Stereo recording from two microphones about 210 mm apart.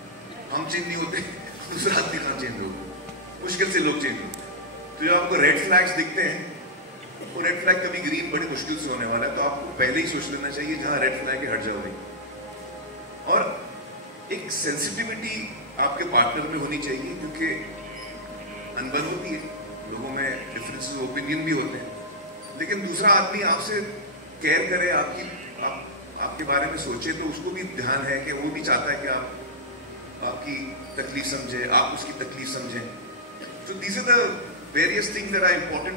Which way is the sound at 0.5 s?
45° right (ahead or behind).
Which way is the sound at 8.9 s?
45° right (ahead or behind).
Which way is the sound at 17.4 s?
45° right (ahead or behind).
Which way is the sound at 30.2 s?
45° right (ahead or behind).